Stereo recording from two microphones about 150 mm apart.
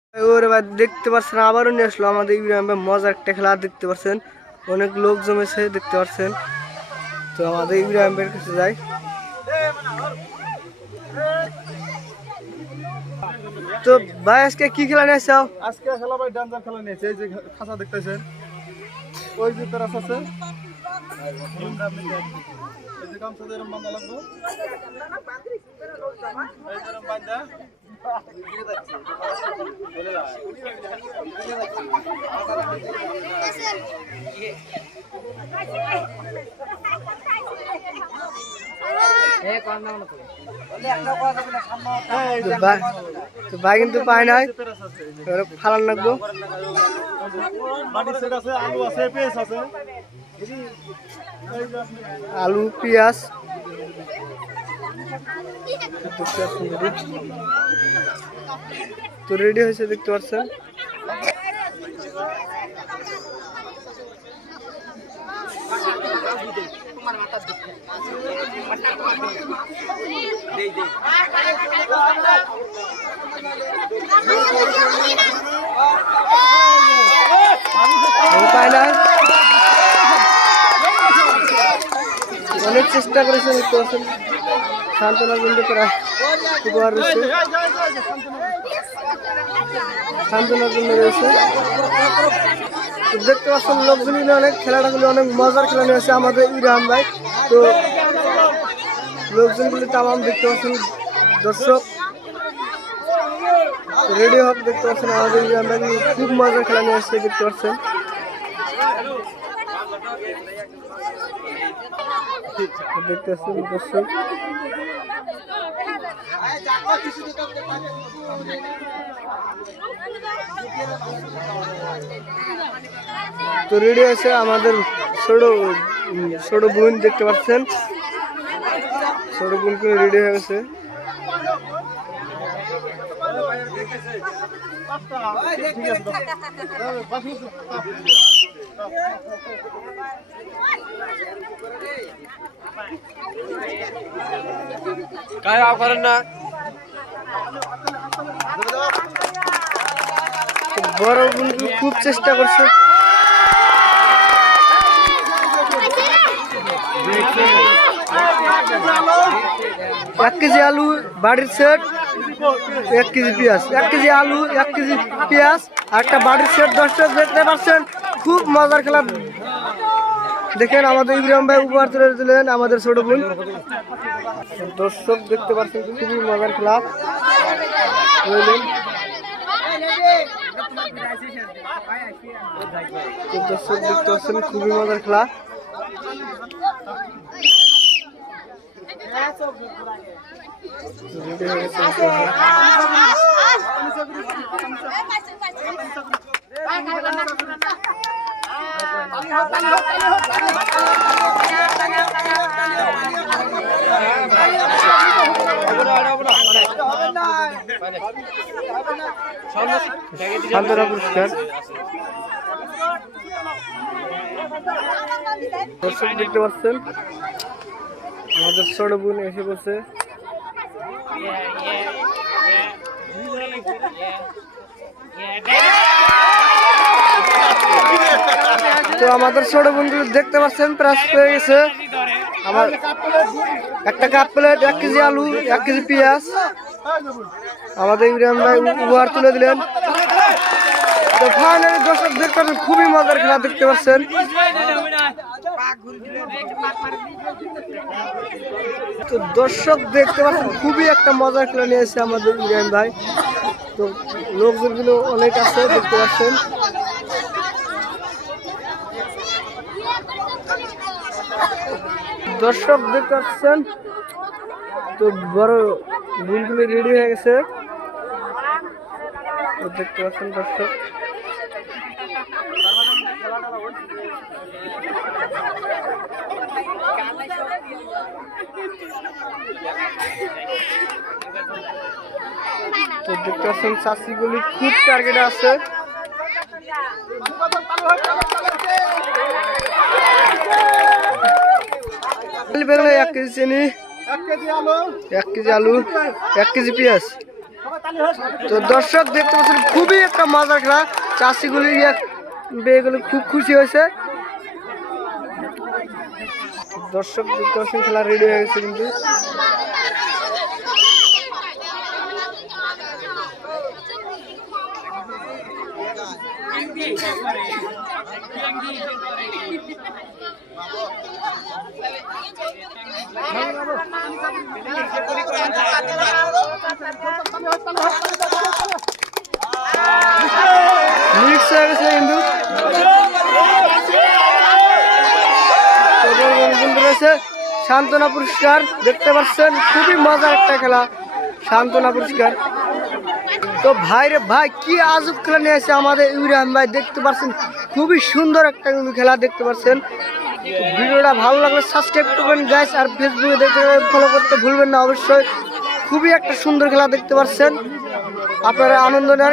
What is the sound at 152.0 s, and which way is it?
A man's voice, 10° right (ahead or behind).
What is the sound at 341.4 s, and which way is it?
Speech, 5° right (ahead or behind).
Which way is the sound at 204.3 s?
45° left (ahead or behind).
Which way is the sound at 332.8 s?
45° right (ahead or behind).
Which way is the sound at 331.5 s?
5° right (ahead or behind).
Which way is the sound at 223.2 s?
65° right (ahead or behind).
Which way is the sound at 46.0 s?
15° left (ahead or behind).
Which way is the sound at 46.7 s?
45° left (ahead or behind).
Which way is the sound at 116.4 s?
45° left (ahead or behind).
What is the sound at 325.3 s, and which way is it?
Speech, 65° right (ahead or behind).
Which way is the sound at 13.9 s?
Centre (ahead or behind).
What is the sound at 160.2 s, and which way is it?
Speech, 5° right (ahead or behind).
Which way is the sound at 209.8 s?
60° right (ahead or behind).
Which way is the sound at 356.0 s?
10° right (ahead or behind).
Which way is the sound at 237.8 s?
Centre (ahead or behind).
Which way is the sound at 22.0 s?
40° left (ahead or behind).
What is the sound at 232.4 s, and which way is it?
Chatter, 5° right (ahead or behind).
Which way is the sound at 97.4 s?
45° left (ahead or behind).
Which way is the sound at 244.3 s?
35° right (ahead or behind).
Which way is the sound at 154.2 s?
35° right (ahead or behind).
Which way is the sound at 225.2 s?
60° right (ahead or behind).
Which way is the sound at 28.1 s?
40° left (ahead or behind).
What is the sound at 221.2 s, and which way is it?
Speech, 50° right (ahead or behind).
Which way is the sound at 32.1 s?
40° left (ahead or behind).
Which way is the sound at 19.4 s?
10° right (ahead or behind).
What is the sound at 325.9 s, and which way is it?
Speech, 30° right (ahead or behind).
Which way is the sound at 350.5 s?
65° right (ahead or behind).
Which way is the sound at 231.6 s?
40° right (ahead or behind).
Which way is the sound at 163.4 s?
5° right (ahead or behind).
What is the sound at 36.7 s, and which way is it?
Chatter, 50° left (ahead or behind).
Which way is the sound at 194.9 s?
55° right (ahead or behind).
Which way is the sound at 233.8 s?
5° right (ahead or behind).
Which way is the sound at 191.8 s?
35° left (ahead or behind).